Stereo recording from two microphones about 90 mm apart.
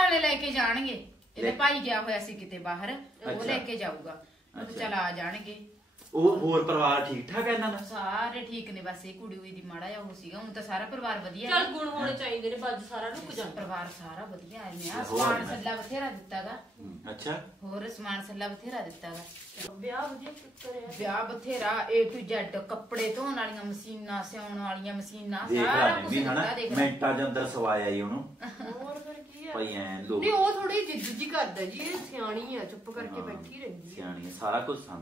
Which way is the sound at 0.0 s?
Centre (ahead or behind).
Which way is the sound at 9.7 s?
Centre (ahead or behind).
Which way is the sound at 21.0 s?
5° right (ahead or behind).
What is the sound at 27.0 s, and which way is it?
Speech, 20° right (ahead or behind).